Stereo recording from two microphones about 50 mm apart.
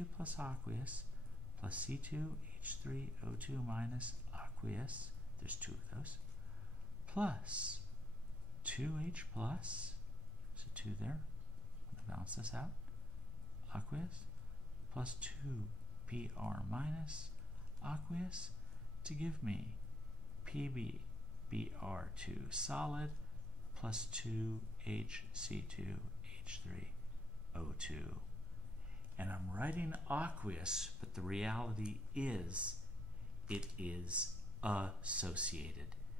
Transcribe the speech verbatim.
plus aqueous plus C two H three O two minus aqueous, there's two of those, plus two H plus, so two there, I'm going to balance this out, aqueous, plus two P R minus aqueous to give me P B B R two solid plus two H C two H three O two. And I'm writing aqueous, but the reality is it is associated.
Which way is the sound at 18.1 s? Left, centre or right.
Right.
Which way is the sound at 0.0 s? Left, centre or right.
Right.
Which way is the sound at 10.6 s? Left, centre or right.
Right.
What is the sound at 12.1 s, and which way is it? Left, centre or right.
Speech, right.